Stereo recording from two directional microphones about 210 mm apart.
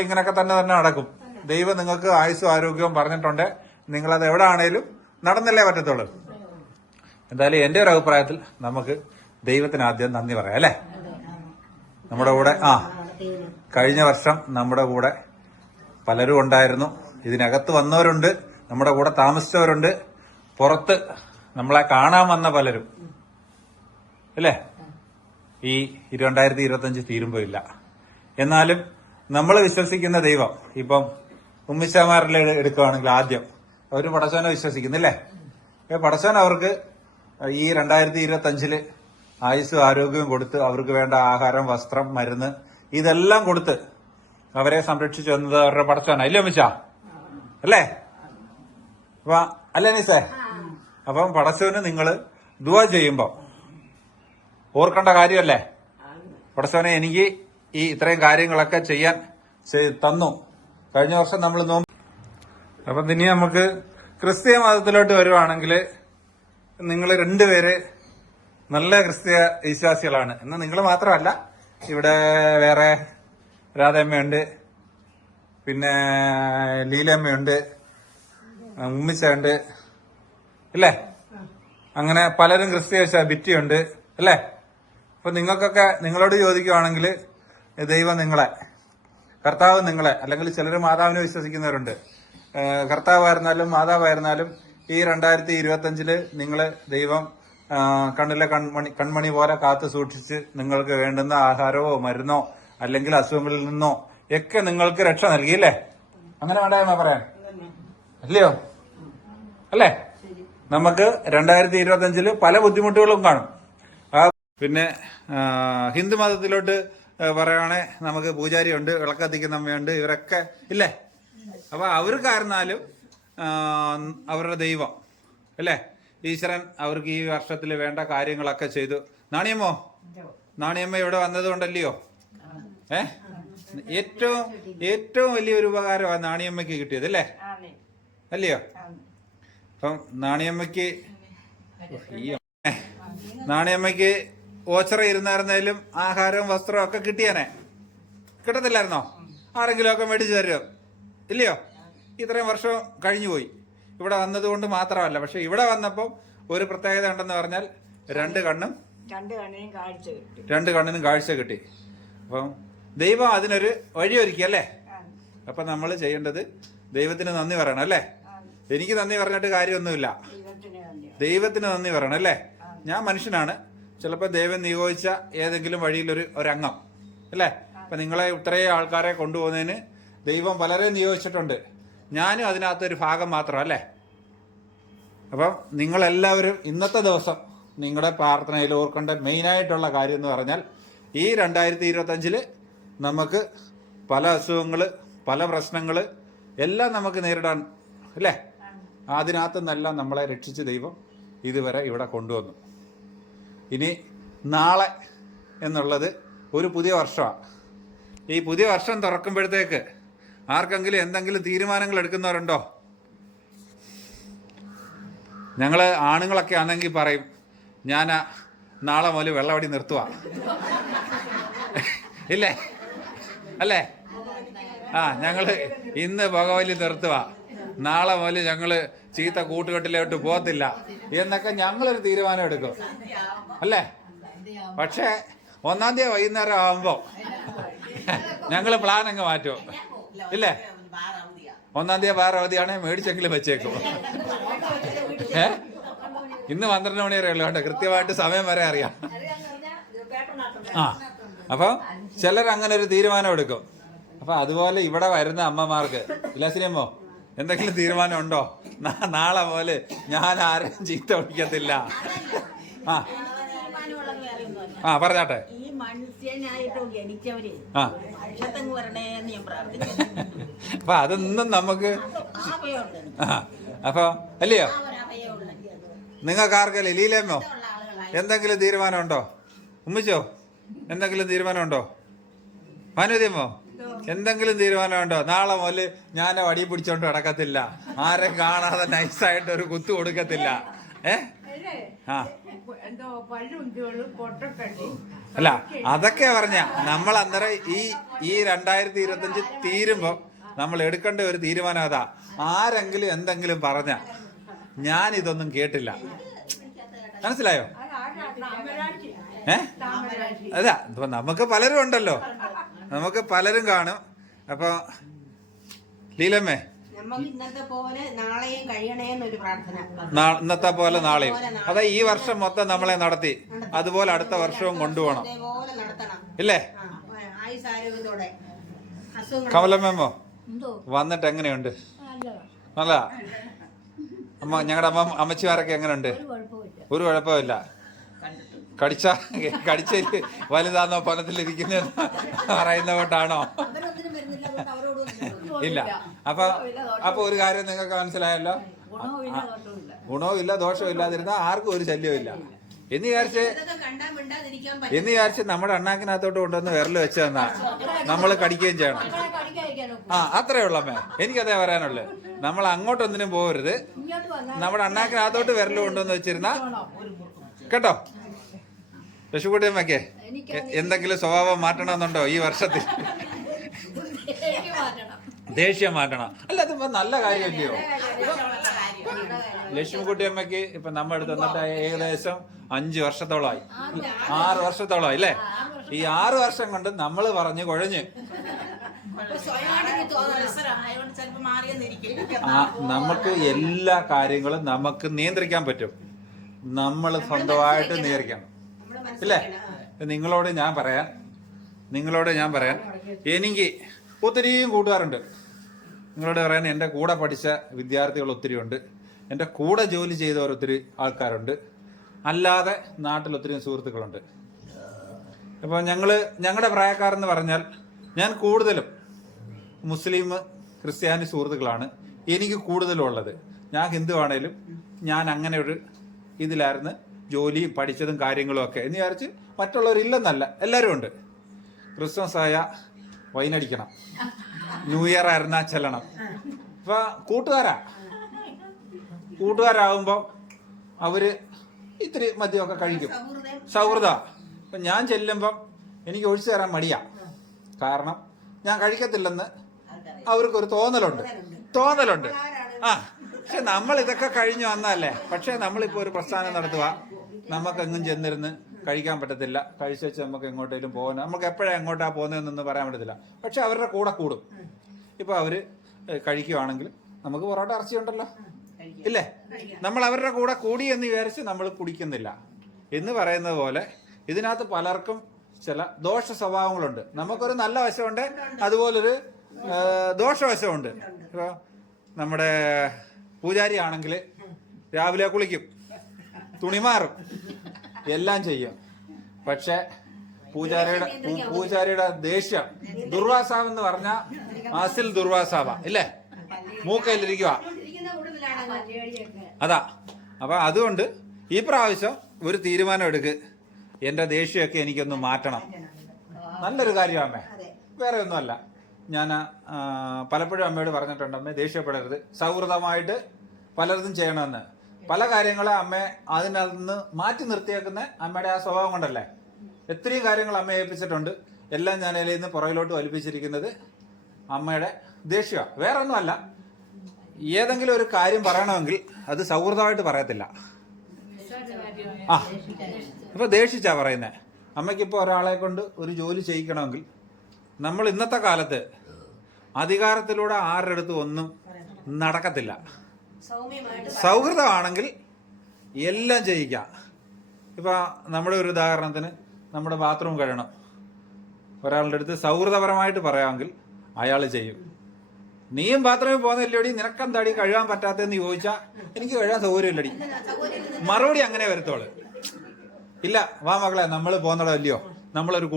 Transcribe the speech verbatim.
ഇങ്ങനെയൊക്കെ തന്നെ തന്നെ നടക്കും. ദൈവം നിങ്ങൾക്ക് ആയുസ്സും ആരോഗ്യവും പറഞ്ഞിട്ടുണ്ട്. നിങ്ങളത് എവിടെ ആണേലും നടന്നല്ലേ പറ്റത്തുള്ളൂ. എന്തായാലും എന്റെ ഒരു അഭിപ്രായത്തിൽ നമുക്ക് ദൈവത്തിന് ആദ്യം നന്ദി പറയാം അല്ലെ. നമ്മുടെ കൂടെ ആ കഴിഞ്ഞ വർഷം നമ്മുടെ കൂടെ പലരും ഉണ്ടായിരുന്നു. ഇതിനകത്ത് വന്നവരുണ്ട്, നമ്മുടെ കൂടെ താമസിച്ചവരുണ്ട്, പുറത്ത് നമ്മളെ കാണാൻ വന്ന പലരും അല്ലേ. ഈ രണ്ടായിരത്തി ഇരുപത്തി അഞ്ച് തീരുമ്പോ ഇല്ല. എന്നാലും നമ്മൾ വിശ്വസിക്കുന്ന ദൈവം, ഇപ്പം ഉമ്മിശമാരിലെ എടുക്കുകയാണെങ്കിൽ ആദ്യം അവര് പടച്ചോനെ വിശ്വസിക്കുന്നില്ലേ. പടച്ചോൻ അവർക്ക് ഈ രണ്ടായിരത്തി ഇരുപത്തി അഞ്ചില് ആയുസ്സും ആരോഗ്യവും കൊടുത്ത് അവർക്ക് വേണ്ട ആഹാരം, വസ്ത്രം, മരുന്ന് ഇതെല്ലാം കൊടുത്ത് അവരെ സംരക്ഷിച്ചു വന്നത് അവരുടെ പടച്ചോനാ ഇല്ലേ ഉമ്മിച്ച അല്ലേ. അപ്പൊ അല്ലേ നിസേ, അപ്പം പടച്ചോന് നിങ്ങള് ദുആ ചെയ്യുമ്പോ ഓർക്കേണ്ട കാര്യമല്ലേ, പടച്ചോനെ എനിക്ക് ഈ ഇത്രയും കാര്യങ്ങളൊക്കെ ചെയ്യാൻ തന്നു. കഴിഞ്ഞ വർഷം നമ്മൾ നോമ്പ്. അപ്പം ഇനി നമുക്ക് ക്രിസ്തീയ മതത്തിലോട്ട് വരുവാണെങ്കിൽ നിങ്ങൾ രണ്ടുപേര് നല്ല ക്രിസ്തീയ വിശ്വാസികളാണ്. എന്നാൽ നിങ്ങൾ മാത്രമല്ല, ഇവിടെ വേറെ രാധയമ്മയുണ്ട്, പിന്നെ ലീലമ്മയുണ്ട്, ഉമ്മിച്ചുണ്ട് അല്ലേ. അങ്ങനെ പലരും ക്രിസ്തീയ ബിറ്റിയുണ്ട് അല്ലേ. അപ്പൊ നിങ്ങൾക്കൊക്കെ നിങ്ങളോട് ചോദിക്കുവാണെങ്കിൽ ദൈവം നിങ്ങളെ, കർത്താവ് നിങ്ങളെ, അല്ലെങ്കിൽ ചിലർ മാതാവിനെ വിശ്വസിക്കുന്നവരുണ്ട്, കർത്താവായിരുന്നാലും മാതാവായിരുന്നാലും ഈ രണ്ടായിരത്തി ഇരുപത്തി അഞ്ചില് നിങ്ങള് ദൈവം കണ്ണിലെ കൺമണി കൺമണി പോലെ കാത്തു സൂക്ഷിച്ച് നിങ്ങൾക്ക് വേണ്ടുന്ന ആഹാരമോ മരുന്നോ അല്ലെങ്കിൽ അസുഖങ്ങളിൽ നിന്നോ ഒക്കെ നിങ്ങൾക്ക് രക്ഷ നൽകിയില്ലേ. അങ്ങനെ വേണ്ടായ്മ പറയാൻ അല്ലയോ അല്ലേ. നമുക്ക് രണ്ടായിരത്തി ഇരുപത്തി അഞ്ചില് പല ബുദ്ധിമുട്ടുകളും കാണും. പിന്നെ ഹിന്ദു മതത്തിലോട്ട് പറയുവാണെ നമുക്ക് പൂജാരിയുണ്ട്, വിളക്കത്തിക്കുന്ന അമ്മയുണ്ട്, ഇവരൊക്കെ ഇല്ലേ. അപ്പൊ അവർക്കായിരുന്നാലും അവരുടെ ദൈവം അല്ലേ, ഈശ്വരൻ അവർക്ക് ഈ വർഷത്തിൽ വേണ്ട കാര്യങ്ങളൊക്കെ ചെയ്തു. നാണിയമ്മോ, നാണിയമ്മ ഇവിടെ വന്നതുകൊണ്ടല്ലയോ ഏ ഏറ്റവും ഏറ്റവും വലിയൊരു ഉപകാരമാണ് നാണിയമ്മയ്ക്ക് കിട്ടിയത് അല്ലേ, അല്ലയോ. അപ്പം നാണിയമ്മയ്ക്ക് നാണിയമ്മയ്ക്ക് ഓച്ചറ ഇരുന്നായിരുന്നാലും ആഹാരവും വസ്ത്രവും ഒക്കെ കിട്ടിയാനെ, കിട്ടത്തില്ലായിരുന്നോ? ആരെങ്കിലും ഒക്കെ മേടിച്ചു തരുമോ ഇല്ലയോ? ഇത്രയും വർഷം കഴിഞ്ഞുപോയി ഇവിടെ വന്നതുകൊണ്ട് മാത്രമല്ല. പക്ഷെ ഇവിടെ വന്നപ്പം ഒരു പ്രത്യേകത ഉണ്ടെന്ന് പറഞ്ഞാൽ രണ്ട് കണ്ണും രണ്ട് കണ്ണിനും കാഴ്ച കിട്ടി. അപ്പം ദൈവം അതിനൊരു വഴിയൊരുക്കി അല്ലേ. അപ്പം നമ്മൾ ചെയ്യേണ്ടത് ദൈവത്തിന് നന്ദി പറയണം അല്ലേ. എനിക്ക് നന്ദി പറഞ്ഞിട്ട് കാര്യമൊന്നുമില്ല, ദൈവത്തിന് നന്ദി പറയണം അല്ലേ. ഞാൻ മനുഷ്യനാണ്, ചിലപ്പോൾ ദൈവം നിയോഗിച്ച ഏതെങ്കിലും വഴിയിലൊരു ഒരംഗം അല്ലേ. അപ്പം നിങ്ങളെ ഇത്രയും ആൾക്കാരെ കൊണ്ടുപോകുന്നതിന് ദൈവം പലരെയും നിയോഗിച്ചിട്ടുണ്ട്, ഞാനും അതിനകത്തൊരു ഭാഗം മാത്രം അല്ലേ. അപ്പം നിങ്ങളെല്ലാവരും ഇന്നത്തെ ദിവസം നിങ്ങളുടെ പ്രാർത്ഥനയിൽ ഓർക്കേണ്ട മെയിനായിട്ടുള്ള കാര്യം എന്ന് പറഞ്ഞാൽ ഈ രണ്ടായിരത്തി ഇരുപത്തഞ്ചില് നമുക്ക് പല അസുഖങ്ങൾ, പല പ്രശ്നങ്ങൾ എല്ലാം നമുക്ക് നേരിടാൻ അല്ലേ. അതിനകത്തു നിന്നെല്ലാം നമ്മളെ രക്ഷിച്ച് ദൈവം ഇതുവരെ ഇവിടെ കൊണ്ടുവന്നു. ഇനി നാളെ എന്നുള്ളത് ഒരു പുതിയ വർഷമാണ്. ഈ പുതിയ വർഷം തുറക്കുമ്പോഴത്തേക്ക് ആർക്കെങ്കിലും എന്തെങ്കിലും തീരുമാനങ്ങൾ എടുക്കുന്നവരുണ്ടോ? ഞങ്ങൾ ആണുങ്ങളൊക്കെ ആണെങ്കിൽ പറയും, ഞാൻ നാളെ മുതൽ വെള്ളമടി നിർത്തുക ഇല്ലേ അല്ലേ. ആ ഞങ്ങൾ ഇന്ന് പുകവലി നിർത്തുക, നാളെ മുതൽ ഞങ്ങൾ ചീത്ത കൂട്ടുകെട്ടിലോട്ട് പോകത്തില്ല എന്നൊക്കെ ഞങ്ങളൊരു തീരുമാനം എടുക്കും അല്ലേ. പക്ഷേ ഒന്നാം തീയതി വൈകുന്നേരം ആകുമ്പോൾ ഞങ്ങൾ പ്ലാൻ അങ്ങ് മാറ്റും ഇല്ലേ. ഒന്നാം തീയതി ബാർ അവധിയാണെങ്കിൽ മേടിച്ചെങ്കിലും വെച്ചേക്കും. ഏ ഇന്ന് പന്ത്രണ്ട് മണി വരെ ഉള്ളു കേട്ടോ, കൃത്യമായിട്ട് സമയം വരെ അറിയാം. ആ അപ്പം ചിലരങ്ങനെ ഒരു തീരുമാനം എടുക്കും. അപ്പൊ അതുപോലെ ഇവിടെ വരുന്ന അമ്മമാർക്ക് ഇല്ലാസിനിയമ്മോ എന്തെങ്കിലും തീരുമാനം ഉണ്ടോ? നാളെ പോലെ ഞാൻ ആരും ചീത്ത വിളിക്കത്തില്ല. ആ ആ പറഞ്ഞാട്ടെ. ഈ മനുഷ്യനായിട്ടും ജനിച്ചവര് ഭക്ഷണത്തിന് വരണേന്ന് ഞാൻ പ്രാർത്ഥിക്കുന്നു. അപ്പൊ അതൊന്നും നമുക്ക് അപ്പൊ അല്ലയോ നിങ്ങൾക്ക് ആർക്കല്ലേ ലീലേമ്മോ എന്തെങ്കിലും തീരുമാനം ഉണ്ടോ? ഉമ്മിച്ചോ എന്തെങ്കിലും തീരുമാനം ഉണ്ടോ? ഭാനുതിയമ്മോ എന്തെങ്കിലും തീരുമാനമുണ്ടോ? നാളെ മുതൽ ഞാൻ വടി പിടിച്ചോണ്ട് കിടക്കത്തില്ല, ആരെ കാണാതെ നൈസായിട്ട് ഒരു കുത്തു കൊടുക്കത്തില്ല. ഏ ആ അല്ല അതൊക്കെ പറഞ്ഞ നമ്മൾ അന്നേരം ഈ ഈ രണ്ടായിരത്തി ഇരുപത്തി അഞ്ച് തീരുമ്പോ നമ്മൾ എടുക്കേണ്ട ഒരു തീരുമാനം അതാ. ആരെങ്കിലും എന്തെങ്കിലും പറഞ്ഞ ഞാൻ ഇതൊന്നും കേട്ടില്ല, മനസ്സിലായോ? ഏ അല്ല ഇപ്പൊ നമുക്ക് പലരും ഉണ്ടല്ലോ, നമുക്ക് പലരും കാണും. അപ്പൊ ലീലമ്മേ ഇന്നത്തെ പോലെ നാളെയും കഴിയണേന്നൊരു പ്രാർത്ഥന. ഇന്നത്തെ പോലെ നാളെയും, അതാ ഈ വർഷം മൊത്തം നമ്മളെ നടത്തി അതുപോലെ അടുത്ത വർഷവും കൊണ്ടുപോകണം ഇല്ലേ? കമലമ്മോ വന്നിട്ട് എങ്ങനെയുണ്ട്? നല്ല അമ്മ, ഞങ്ങളുടെ അമ്മ അമ്മച്ചിമാരൊക്കെ എങ്ങനെയുണ്ട്? ഒരു കുഴപ്പമില്ല. കടിച്ച കടിച്ചേല് വലുതാന്നോ പനത്തിലിരിക്കുന്ന പറയുന്ന കൊണ്ടാണോ? ഇല്ല. അപ്പൊ അപ്പൊ ഒരു കാര്യം നിങ്ങൾക്ക് മനസ്സിലായല്ലോ, ഗുണവും ഇല്ല ദോഷവും ഇല്ലാതിരുന്ന ആർക്കും ഒരു ശല്യവും ഇല്ല എന്ന് വിചാരിച്ച് എന്ന് വിചാരിച്ച് നമ്മുടെ അണ്ണാക്കിനകത്തോട്ട് കൊണ്ടുവന്ന് വിരല് വെച്ച് തന്നാ നമ്മൾ കടിക്കുകയും ചെയ്യണം. ആ അത്രേ ഉള്ളമ്മേ, എനിക്കതേ പറയാനുള്ളു. നമ്മൾ അങ്ങോട്ടൊന്നിനും പോകരുത്, നമ്മുടെ അണ്ണാക്കിനകത്തോട്ട് വിരല് കൊണ്ടുവന്ന് വെച്ചിരുന്ന കേട്ടോ. രശുകുട്ടിയമ്മയ്ക്ക് എന്തെങ്കിലും സ്വഭാവം മാറ്റണമെന്നുണ്ടോ ഈ വർഷത്തിൽ? ദേഷ്യം മാറ്റണം. അല്ല അതിപ്പോ നല്ല കാര്യമല്ലയോ? ലക്ഷ്മിക്കുട്ടിയമ്മയ്ക്ക് ഇപ്പൊ നമ്മുടെ അടുത്ത് വന്നിട്ട് ഏകദേശം അഞ്ചു വർഷത്തോളമായി, ആറ് വർഷത്തോളമായി അല്ലേ? ഈ ആറ് വർഷം കൊണ്ട് നമ്മള് പറഞ്ഞു കുഴഞ്ഞ് നമുക്ക് എല്ലാ കാര്യങ്ങളും നമുക്ക് നിയന്ത്രിക്കാൻ പറ്റും. നമ്മൾ സ്വന്തമായിട്ട് നിയന്ത്രിക്കണം ഇല്ലേ? നിങ്ങളോട് ഞാൻ പറയാൻ നിങ്ങളോട് ഞാൻ പറയാൻ എനിക്ക് ഒത്തിരിയും കൂട്ടുകാരുണ്ട്. നിങ്ങളോട് പറയാൻ എൻ്റെ കൂടെ പഠിച്ച വിദ്യാർത്ഥികൾ ഒത്തിരി ഉണ്ട്, എൻ്റെ കൂടെ ജോലി ചെയ്തവർ ഒത്തിരി ആൾക്കാരുണ്ട്, അല്ലാതെ നാട്ടിൽ ഒത്തിരി സുഹൃത്തുക്കളുണ്ട്. അപ്പോൾ ഞങ്ങൾ ഞങ്ങളുടെ പ്രായക്കാരെന്ന് പറഞ്ഞാൽ ഞാൻ കൂടുതലും മുസ്ലിം ക്രിസ്ത്യാനി സുഹൃത്തുക്കളാണ് എനിക്ക് കൂടുതലും ഉള്ളത്. ഞാൻ ഹിന്ദു ആണേലും ഞാൻ അങ്ങനെ ഒരു ഇതിലായിരുന്നു ജോലിയും പഠിച്ചതും കാര്യങ്ങളും ഒക്കെ എന്ന് വിചാരിച്ച് മറ്റുള്ളവരില്ലെന്നല്ല, എല്ലാവരും ഉണ്ട്. ക്രിസ്മസ് ആയ വൈനടിക്കണം, ന്യൂ ഇയർ ആയിരുന്നാ ചെല്ലണം. ഇപ്പൊ കൂട്ടുകാരാ കൂട്ടുകാരാകുമ്പോൾ അവര് ഇത്തിരി മദ്യമൊക്കെ കഴിക്കും, സൗഹൃദ. ഇപ്പം ഞാൻ ചെല്ലുമ്പം എനിക്ക് ഒഴിച്ചു തരാൻ മടിയാ, കാരണം ഞാൻ കഴിക്കത്തില്ലെന്ന് അവർക്കൊരു തോന്നലുണ്ട് തോന്നലുണ്ട് ആ പക്ഷെ നമ്മൾ ഇതൊക്കെ കഴിഞ്ഞു വന്നല്ലേ. പക്ഷെ നമ്മളിപ്പോൾ ഒരു പ്രസ്ഥാനം നടത്തുക, നമുക്കെങ്ങും ചെന്നിരുന്ന് കഴിക്കാൻ പറ്റത്തില്ല, കഴിച്ചു വെച്ച് നമുക്ക് എങ്ങോട്ടേലും പോകുന്നത്, നമുക്ക് എപ്പോഴാണ് എങ്ങോട്ടാ പോകുന്നതെന്നൊന്നും പറയാൻ പറ്റത്തില്ല. പക്ഷെ അവരുടെ കൂടെ കൂടും. ഇപ്പോൾ അവർ കഴിക്കുവാണെങ്കിൽ നമുക്ക് പൊറോട്ട ഇറച്ചി ഉണ്ടല്ലോ ഇല്ലേ, നമ്മൾ അവരുടെ കൂടെ കൂടി എന്ന് വിചാരിച്ച് നമ്മൾ കുടിക്കുന്നില്ല എന്ന് പറയുന്നത് പോലെ ഇതിനകത്ത് പലർക്കും ചില ദോഷ സ്വഭാവങ്ങളുണ്ട്. നമുക്കൊരു നല്ല വശമുണ്ട്, അതുപോലൊരു ദോഷവശമുണ്ട്. ഇപ്പോൾ നമ്മുടെ പൂജാരി ആണെങ്കിൽ രാവിലെ കുളിക്കും, തുണിമാറും, എല്ലാം ചെയ്യും. പക്ഷെ പൂജാരിയുടെ പൂജാരിയുടെ ദേഷ്യം ദുർവാസാവ് എന്ന് പറഞ്ഞാൽ അസിൽ ദുർവാസാവ ഇല്ലേ, മൂക്കയിലിരിക്കുക അതാ. അപ്പൊ അതുകൊണ്ട് ഈ പ്രാവശ്യം ഒരു തീരുമാനം എടുക്ക്, എന്റെ ദേഷ്യമൊക്കെ എനിക്കൊന്ന് മാറ്റണം. നല്ലൊരു കാര്യമാമേ, വേറെ ഒന്നുമല്ല. ഞാൻ പലപ്പോഴും അമ്മയോട് പറഞ്ഞിട്ടുണ്ട്, അമ്മയെ ദേഷ്യപ്പെടരുത്, സൗഹൃദമായിട്ട് പലർതും ചെയ്യണമെന്ന്. പല കാര്യങ്ങളും അമ്മയെ അതിനകത്ത് നിന്ന് മാറ്റി നിർത്തിയേക്കുന്ന അമ്മയുടെ ആ സ്വഭാവം കൊണ്ടല്ലേ. എത്രയും കാര്യങ്ങൾ അമ്മയെ ഏൽപ്പിച്ചിട്ടുണ്ട്, എല്ലാം ഞാൻ അതിൽ നിന്ന് പുറകിലോട്ട് വലിപ്പിച്ചിരിക്കുന്നത് അമ്മയുടെ ദേഷ്യമാണ്, വേറെ ഒന്നുമല്ല. ഏതെങ്കിലും ഒരു കാര്യം പറയണമെങ്കിൽ അത് സൗഹൃദമായിട്ട് പറയത്തില്ല. ആ ഇപ്പൊ ദേഷിച്ചാ പറയുന്നേ. അമ്മയ്ക്കിപ്പോൾ ഒരാളെ കൊണ്ട് ഒരു ജോലി ചെയ്യിക്കണമെങ്കിൽ നമ്മൾ ഇന്നത്തെ കാലത്ത് അധികാരത്തിലൂടെ ആരുടെ അടുത്തും ഒന്നും നടക്കത്തില്ല. സൗഹൃദമാണെങ്കിൽ എല്ലാം ചെയ്യിക്കാം. ഇപ്പം നമ്മുടെ ഒരു ഉദാഹരണത്തിന് നമ്മുടെ ബാത്റൂം കഴുകണം, ഒരാളുടെ അടുത്ത് സൗഹൃദപരമായിട്ട് പറയാമെങ്കിൽ അയാൾ ചെയ്യും. നീയും ബാത്റൂമിൽ പോകുന്നില്ലടി, നിനക്കെന്താടി കഴുകാൻ പറ്റാത്തതെന്ന് ചോദിച്ചാൽ എനിക്ക് കഴുകാൻ സൗകര്യമില്ലടി, മറുപടി അങ്ങനെ വരത്തോള്. ഇല്ല വാ മകളെ നമ്മൾ പോകുന്നതല്ലയോ, നമ്മളൊരു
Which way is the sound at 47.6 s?
10° left (ahead or behind).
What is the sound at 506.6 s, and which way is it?
A man's voice, 15° left (ahead or behind).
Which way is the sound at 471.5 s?
10° left (ahead or behind).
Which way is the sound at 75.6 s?
10° left (ahead or behind).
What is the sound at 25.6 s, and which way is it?
A man's voice, 10° left (ahead or behind).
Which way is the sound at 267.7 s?
5° left (ahead or behind).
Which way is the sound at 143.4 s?
5° left (ahead or behind).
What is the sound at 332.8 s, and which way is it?
Speech, centre (ahead or behind).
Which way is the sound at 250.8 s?
10° left (ahead or behind).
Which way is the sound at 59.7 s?
20° left (ahead or behind).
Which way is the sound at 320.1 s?
5° left (ahead or behind).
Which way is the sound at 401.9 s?
10° left (ahead or behind).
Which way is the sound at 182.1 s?
5° left (ahead or behind).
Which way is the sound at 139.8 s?
Centre (ahead or behind).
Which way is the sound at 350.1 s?
15° left (ahead or behind).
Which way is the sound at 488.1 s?
15° left (ahead or behind).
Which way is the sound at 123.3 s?
Centre (ahead or behind).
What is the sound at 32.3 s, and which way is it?
A man's voice, 15° left (ahead or behind).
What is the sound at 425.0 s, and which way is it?
A man's voice, 10° left (ahead or behind).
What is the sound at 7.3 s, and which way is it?
A man's voice, 5° left (ahead or behind).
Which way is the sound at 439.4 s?
15° left (ahead or behind).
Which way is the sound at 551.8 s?
10° left (ahead or behind).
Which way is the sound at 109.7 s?
5° left (ahead or behind).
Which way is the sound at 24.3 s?
10° left (ahead or behind).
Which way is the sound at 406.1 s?
10° left (ahead or behind).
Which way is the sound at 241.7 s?
10° left (ahead or behind).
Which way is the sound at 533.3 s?
10° left (ahead or behind).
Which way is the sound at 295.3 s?
10° left (ahead or behind).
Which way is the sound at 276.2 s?
15° left (ahead or behind).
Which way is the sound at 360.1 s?
10° left (ahead or behind).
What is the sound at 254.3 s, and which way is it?
A man's voice, 20° left (ahead or behind).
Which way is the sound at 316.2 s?
5° left (ahead or behind).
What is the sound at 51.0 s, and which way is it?
A man's voice, centre (ahead or behind).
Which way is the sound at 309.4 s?
10° left (ahead or behind).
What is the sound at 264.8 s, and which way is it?
A man's voice, 5° left (ahead or behind).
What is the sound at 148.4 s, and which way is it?
A man's voice, 10° left (ahead or behind).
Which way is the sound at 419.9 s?
15° left (ahead or behind).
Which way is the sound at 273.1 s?
10° left (ahead or behind).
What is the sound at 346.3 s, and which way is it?
A man's voice, 10° left (ahead or behind).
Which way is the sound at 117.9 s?
10° left (ahead or behind).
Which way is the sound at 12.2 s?
15° left (ahead or behind).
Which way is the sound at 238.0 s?
10° left (ahead or behind).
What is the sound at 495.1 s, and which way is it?
A man's voice, 5° left (ahead or behind).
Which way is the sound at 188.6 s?
20° left (ahead or behind).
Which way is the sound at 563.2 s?
15° left (ahead or behind).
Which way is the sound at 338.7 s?
5° left (ahead or behind).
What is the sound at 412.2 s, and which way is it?
A man's voice, 10° left (ahead or behind).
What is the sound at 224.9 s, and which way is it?
A man's voice, 10° left (ahead or behind).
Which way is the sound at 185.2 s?
10° left (ahead or behind).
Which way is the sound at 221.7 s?
10° left (ahead or behind).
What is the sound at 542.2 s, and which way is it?
A man's voice, 10° left (ahead or behind).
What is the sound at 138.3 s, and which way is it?
Speech, centre (ahead or behind).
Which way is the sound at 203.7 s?
10° left (ahead or behind).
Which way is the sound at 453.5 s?
10° left (ahead or behind).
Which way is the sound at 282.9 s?
5° left (ahead or behind).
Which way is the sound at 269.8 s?
5° left (ahead or behind).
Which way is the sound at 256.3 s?
20° left (ahead or behind).